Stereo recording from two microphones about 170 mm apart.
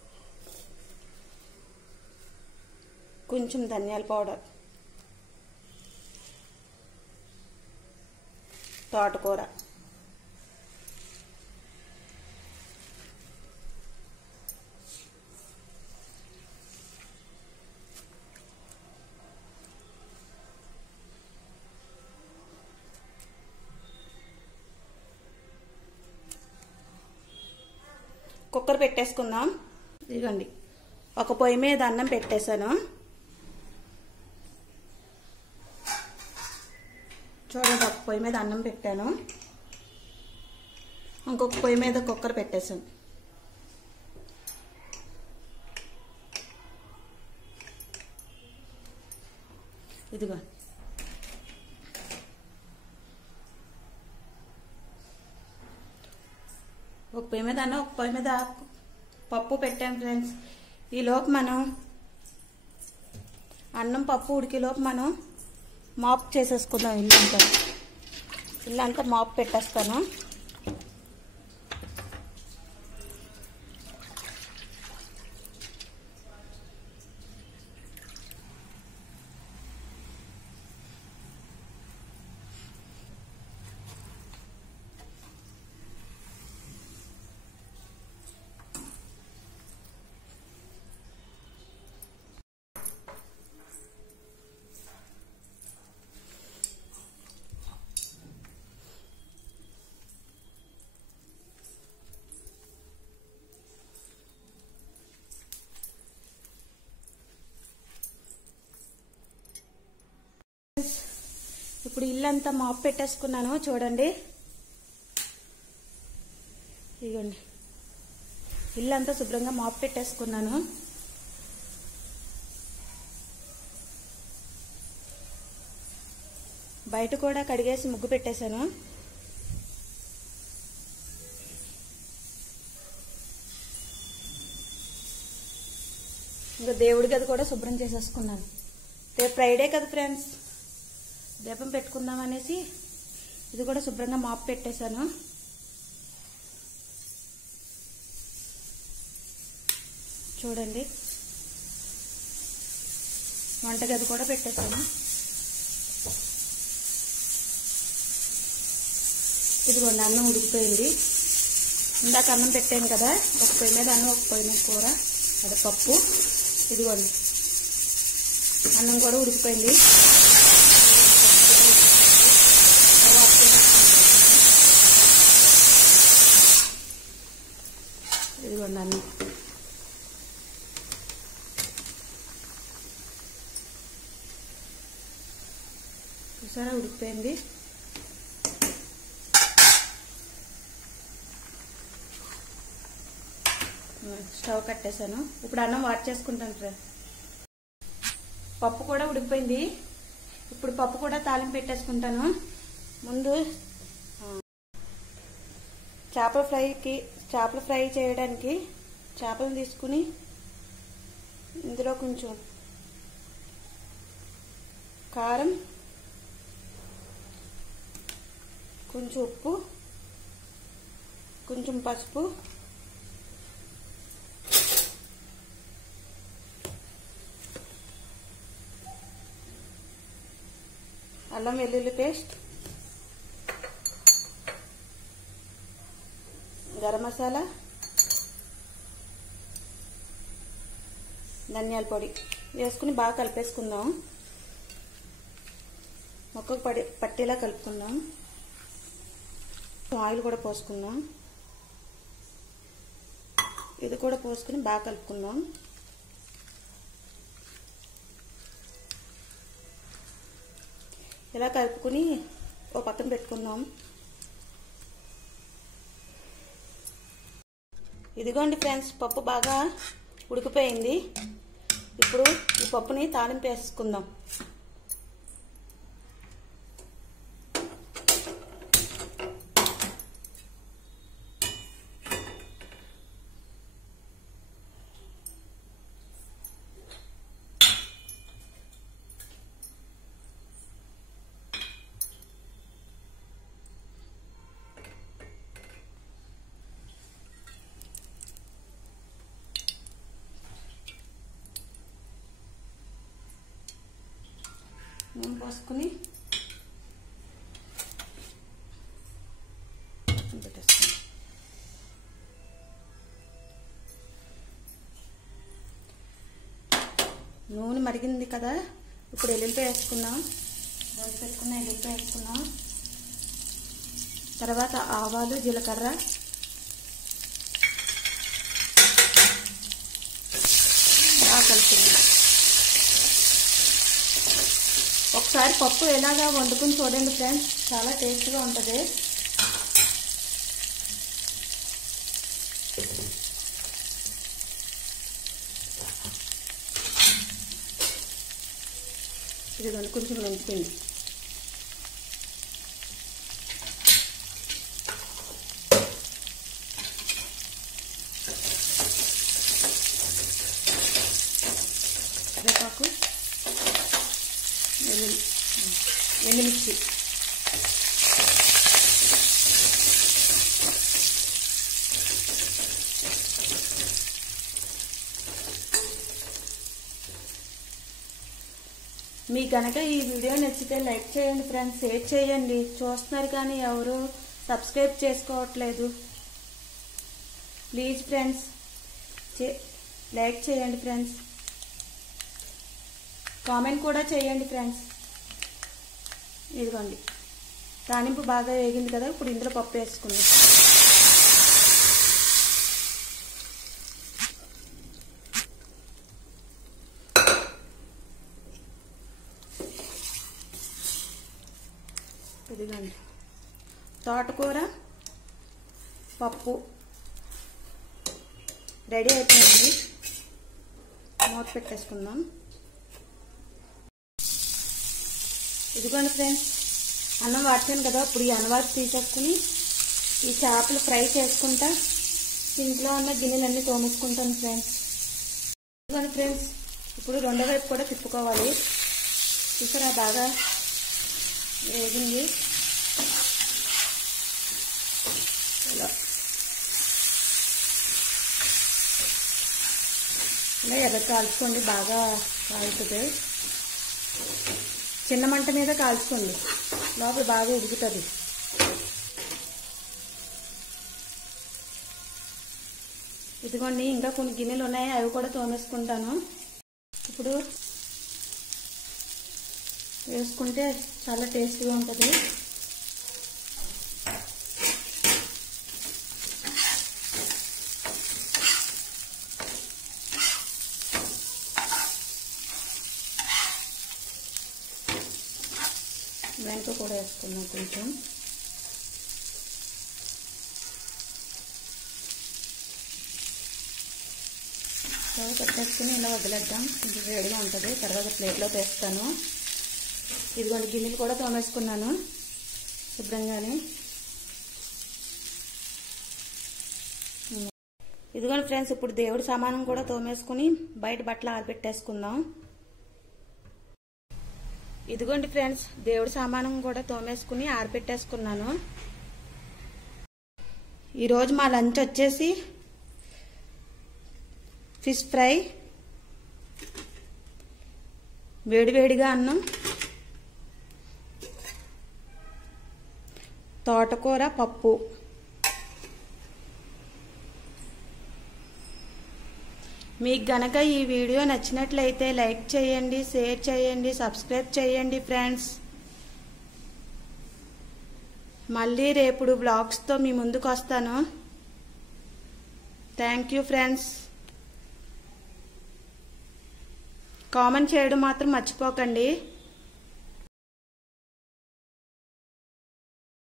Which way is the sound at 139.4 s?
Centre (ahead or behind).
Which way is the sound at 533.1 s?
10° left (ahead or behind).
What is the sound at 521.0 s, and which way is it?
A woman's voice, centre (ahead or behind).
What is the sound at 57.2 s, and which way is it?
A woman's voice, centre (ahead or behind).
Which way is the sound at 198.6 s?
Centre (ahead or behind).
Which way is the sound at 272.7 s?
Centre (ahead or behind).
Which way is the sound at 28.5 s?
5° left (ahead or behind).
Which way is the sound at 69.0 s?
Centre (ahead or behind).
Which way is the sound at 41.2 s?
Centre (ahead or behind).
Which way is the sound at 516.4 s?
5° left (ahead or behind).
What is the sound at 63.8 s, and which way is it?
A woman's voice, centre (ahead or behind).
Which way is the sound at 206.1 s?
Centre (ahead or behind).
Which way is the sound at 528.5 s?
5° left (ahead or behind).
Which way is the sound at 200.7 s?
5° left (ahead or behind).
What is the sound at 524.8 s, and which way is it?
A woman's voice, centre (ahead or behind).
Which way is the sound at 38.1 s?
Centre (ahead or behind).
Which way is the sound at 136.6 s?
Centre (ahead or behind).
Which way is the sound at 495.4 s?
15° left (ahead or behind).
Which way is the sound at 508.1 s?
10° left (ahead or behind).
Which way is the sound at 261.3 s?
55° left (ahead or behind).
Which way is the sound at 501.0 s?
10° left (ahead or behind).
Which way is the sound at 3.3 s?
Centre (ahead or behind).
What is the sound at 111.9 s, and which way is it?
A woman's voice, centre (ahead or behind).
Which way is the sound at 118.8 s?
5° right (ahead or behind).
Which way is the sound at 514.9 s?
5° left (ahead or behind).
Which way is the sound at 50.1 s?
Centre (ahead or behind).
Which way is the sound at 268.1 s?
Centre (ahead or behind).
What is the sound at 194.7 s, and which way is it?
Speech, centre (ahead or behind).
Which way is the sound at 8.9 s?
5° left (ahead or behind).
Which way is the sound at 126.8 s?
Centre (ahead or behind).